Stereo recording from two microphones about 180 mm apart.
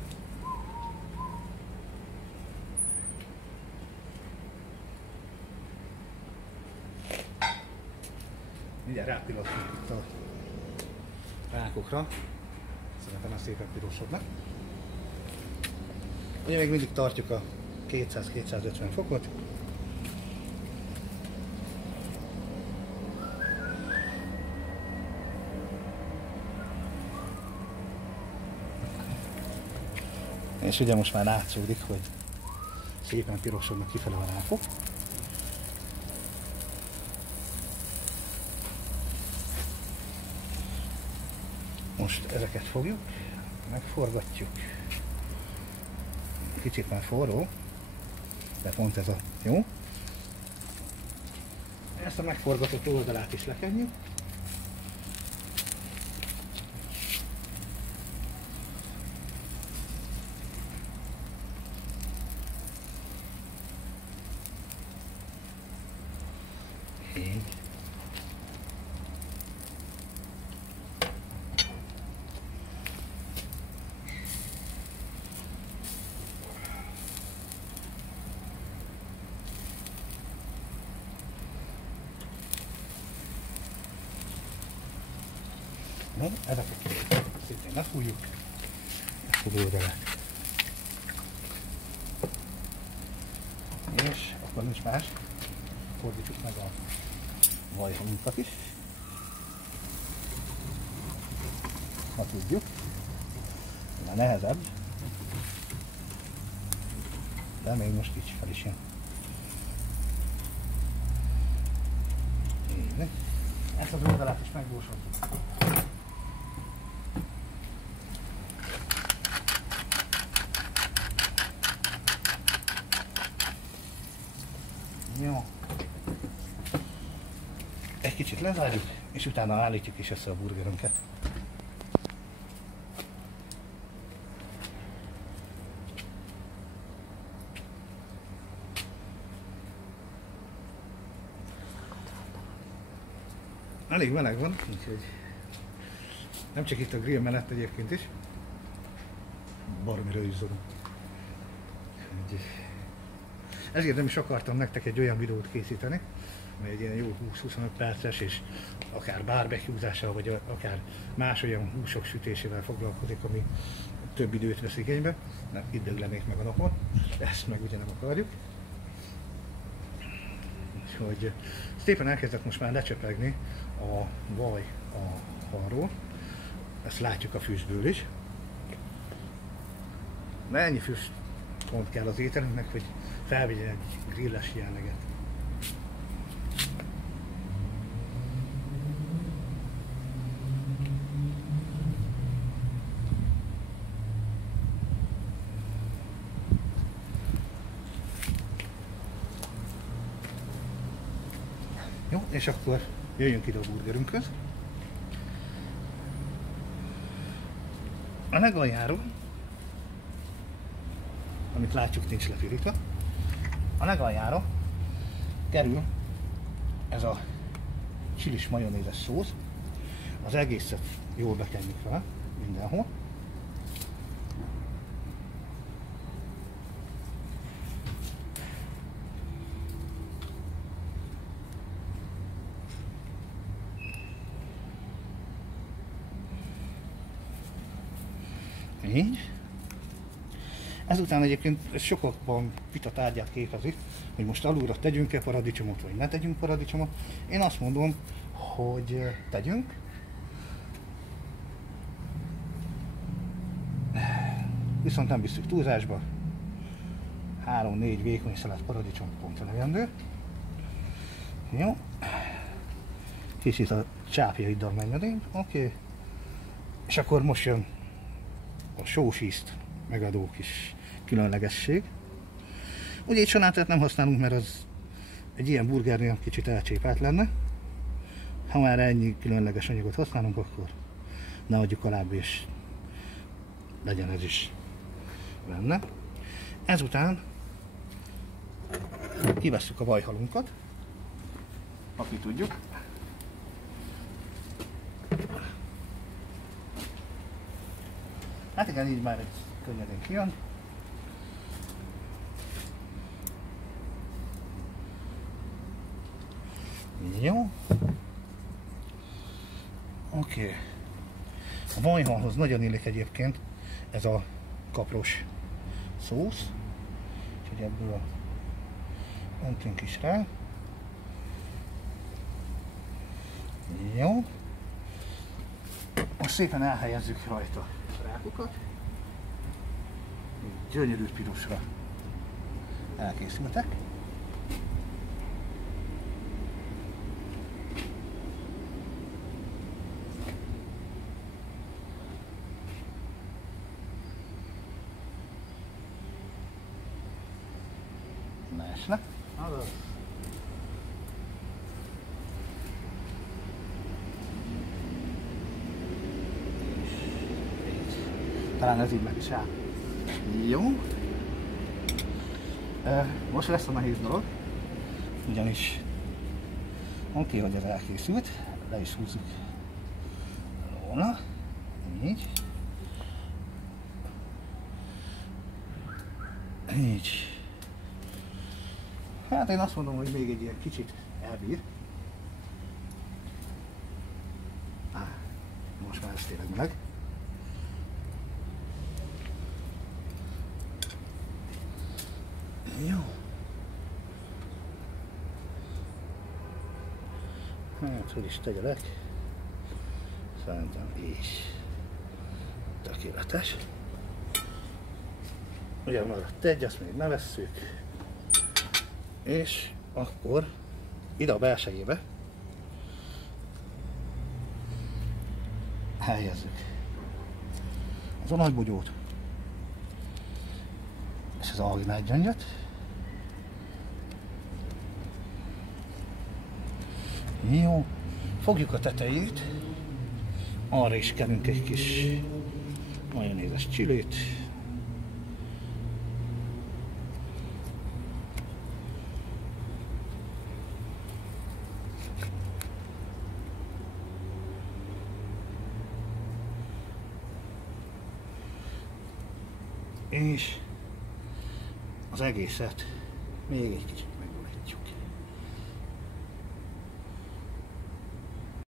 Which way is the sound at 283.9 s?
45° right (ahead or behind).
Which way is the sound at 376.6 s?
35° right (ahead or behind).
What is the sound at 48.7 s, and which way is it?
Speech, 55° right (ahead or behind).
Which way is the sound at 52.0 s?
20° left (ahead or behind).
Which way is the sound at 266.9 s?
35° right (ahead or behind).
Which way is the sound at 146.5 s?
40° left (ahead or behind).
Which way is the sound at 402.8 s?
30° right (ahead or behind).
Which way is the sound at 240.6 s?
40° right (ahead or behind).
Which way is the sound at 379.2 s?
30° right (ahead or behind).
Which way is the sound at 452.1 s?
35° right (ahead or behind).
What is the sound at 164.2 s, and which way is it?
Speech, 40° left (ahead or behind).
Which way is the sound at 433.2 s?
35° right (ahead or behind).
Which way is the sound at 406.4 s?
20° right (ahead or behind).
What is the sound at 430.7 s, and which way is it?
Speech, 35° right (ahead or behind).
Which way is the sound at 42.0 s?
45° right (ahead or behind).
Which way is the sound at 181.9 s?
60° left (ahead or behind).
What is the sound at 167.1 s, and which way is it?
Speech, 35° left (ahead or behind).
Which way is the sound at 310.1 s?
35° right (ahead or behind).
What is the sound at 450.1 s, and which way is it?
Speech, 40° right (ahead or behind).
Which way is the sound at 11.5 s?
25° right (ahead or behind).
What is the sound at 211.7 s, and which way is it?
Speech, 35° right (ahead or behind).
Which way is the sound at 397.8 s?
30° right (ahead or behind).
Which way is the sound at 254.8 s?
30° right (ahead or behind).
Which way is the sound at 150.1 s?
35° left (ahead or behind).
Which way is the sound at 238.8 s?
50° right (ahead or behind).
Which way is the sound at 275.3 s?
50° right (ahead or behind).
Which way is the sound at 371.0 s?
30° right (ahead or behind).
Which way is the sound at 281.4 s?
45° right (ahead or behind).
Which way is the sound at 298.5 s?
10° right (ahead or behind).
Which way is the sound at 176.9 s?
45° left (ahead or behind).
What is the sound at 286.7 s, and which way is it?
Speech, 45° right (ahead or behind).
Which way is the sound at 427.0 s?
35° right (ahead or behind).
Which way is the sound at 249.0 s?
25° right (ahead or behind).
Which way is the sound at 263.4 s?
30° right (ahead or behind).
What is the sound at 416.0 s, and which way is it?
Speech, 20° right (ahead or behind).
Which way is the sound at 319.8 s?
40° right (ahead or behind).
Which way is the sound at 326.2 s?
20° right (ahead or behind).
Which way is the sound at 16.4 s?
25° right (ahead or behind).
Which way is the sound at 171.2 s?
55° left (ahead or behind).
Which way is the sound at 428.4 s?
25° right (ahead or behind).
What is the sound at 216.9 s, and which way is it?
Speech, 30° right (ahead or behind).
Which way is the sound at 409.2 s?
25° right (ahead or behind).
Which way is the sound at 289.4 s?
45° right (ahead or behind).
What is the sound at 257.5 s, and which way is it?
Speech, 35° right (ahead or behind).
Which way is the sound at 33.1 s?
25° right (ahead or behind).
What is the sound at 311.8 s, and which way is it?
Speech, 45° right (ahead or behind).